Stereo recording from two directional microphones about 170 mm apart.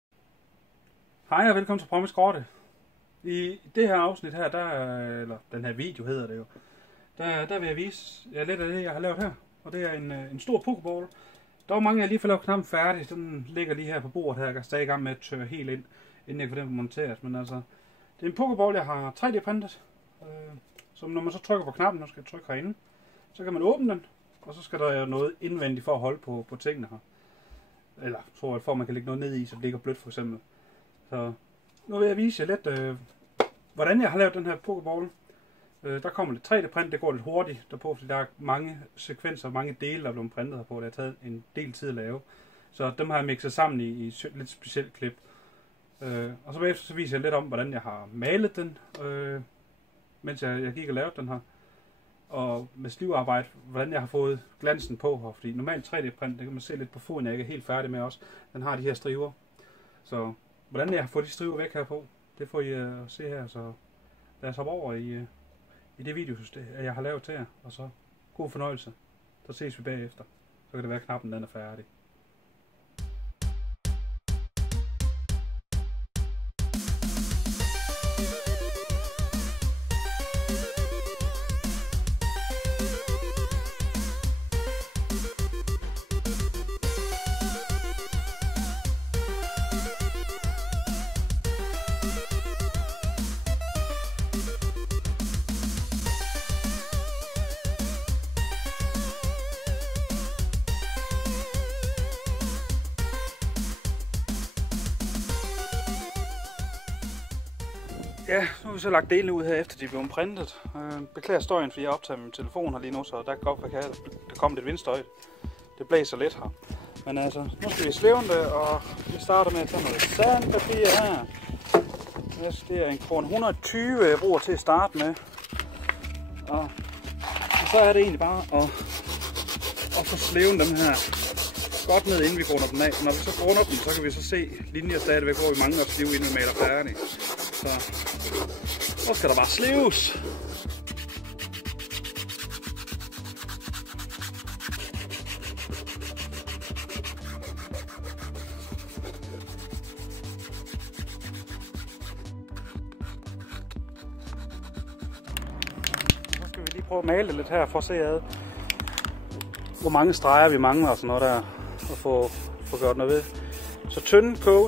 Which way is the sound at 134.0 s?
65° left (ahead or behind).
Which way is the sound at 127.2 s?
30° left (ahead or behind).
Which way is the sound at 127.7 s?
45° left (ahead or behind).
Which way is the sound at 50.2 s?
15° left (ahead or behind).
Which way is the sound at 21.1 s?
20° left (ahead or behind).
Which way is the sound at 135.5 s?
80° left.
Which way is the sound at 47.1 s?
15° left (ahead or behind).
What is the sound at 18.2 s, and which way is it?
Speech, 20° left (ahead or behind).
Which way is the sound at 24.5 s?
20° left (ahead or behind).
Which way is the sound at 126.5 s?
30° left (ahead or behind).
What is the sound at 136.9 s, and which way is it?
Rub, 20° left (ahead or behind).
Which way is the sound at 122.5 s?
35° left (ahead or behind).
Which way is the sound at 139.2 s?
60° left (ahead or behind).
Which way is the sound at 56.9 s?
20° left (ahead or behind).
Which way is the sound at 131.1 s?
20° left (ahead or behind).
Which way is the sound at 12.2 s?
20° left (ahead or behind).